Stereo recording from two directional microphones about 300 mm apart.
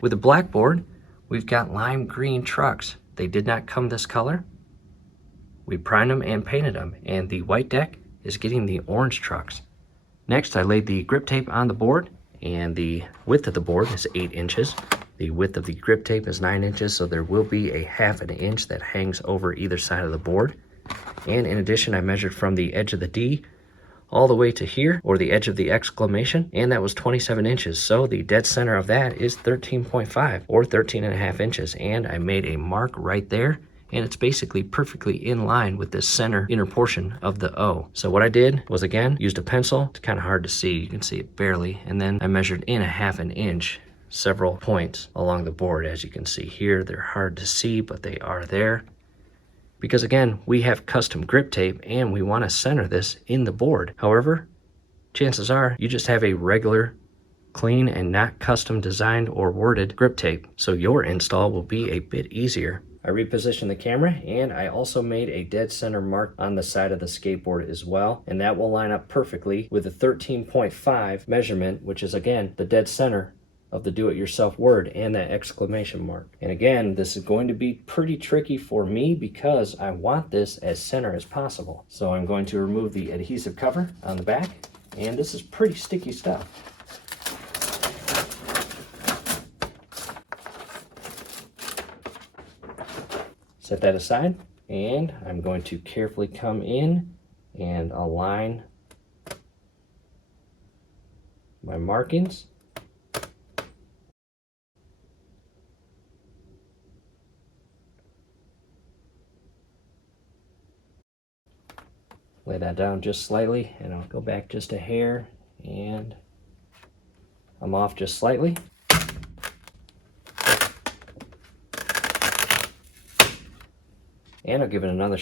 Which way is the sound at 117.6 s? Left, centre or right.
Left.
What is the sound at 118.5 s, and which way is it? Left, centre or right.
Thunk, centre.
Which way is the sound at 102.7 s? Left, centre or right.
Centre.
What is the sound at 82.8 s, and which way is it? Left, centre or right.
Speech, centre.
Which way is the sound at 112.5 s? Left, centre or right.
Left.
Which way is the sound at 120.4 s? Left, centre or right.
Centre.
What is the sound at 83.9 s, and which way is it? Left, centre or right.
Speech, centre.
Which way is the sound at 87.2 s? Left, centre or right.
Centre.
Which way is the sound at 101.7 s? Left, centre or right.
Left.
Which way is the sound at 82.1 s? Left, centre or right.
Left.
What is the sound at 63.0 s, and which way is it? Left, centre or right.
Speech, left.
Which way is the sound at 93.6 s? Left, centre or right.
Left.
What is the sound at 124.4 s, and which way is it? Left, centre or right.
Speech, left.